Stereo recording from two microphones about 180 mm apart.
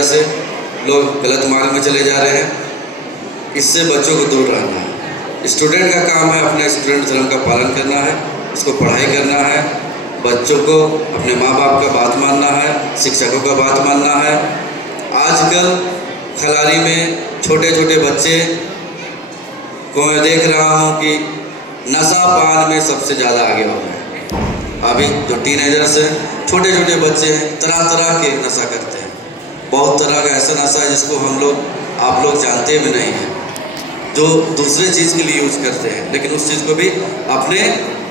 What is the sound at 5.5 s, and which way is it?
A man's voice, 70° left (ahead or behind).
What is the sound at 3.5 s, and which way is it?
A man's voice, 70° left (ahead or behind).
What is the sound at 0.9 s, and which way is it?
A man's voice, 70° left (ahead or behind).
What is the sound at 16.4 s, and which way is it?
A man's voice, 70° left (ahead or behind).